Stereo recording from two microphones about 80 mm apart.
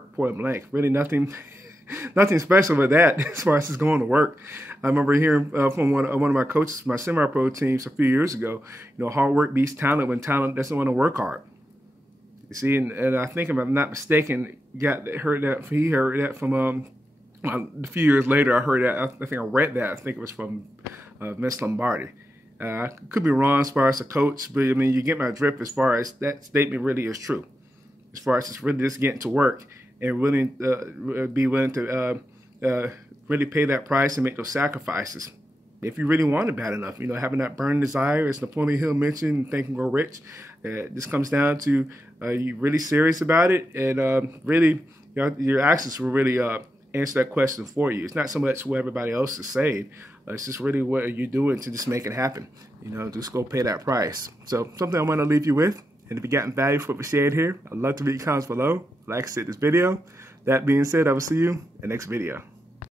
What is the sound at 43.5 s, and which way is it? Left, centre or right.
Speech, right.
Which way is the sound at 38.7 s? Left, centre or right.
Right.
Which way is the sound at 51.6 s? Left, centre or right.
Right.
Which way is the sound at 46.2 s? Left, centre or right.
Right.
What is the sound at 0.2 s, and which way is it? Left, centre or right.
Speech, right.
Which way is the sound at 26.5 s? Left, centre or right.
Right.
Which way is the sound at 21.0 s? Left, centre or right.
Right.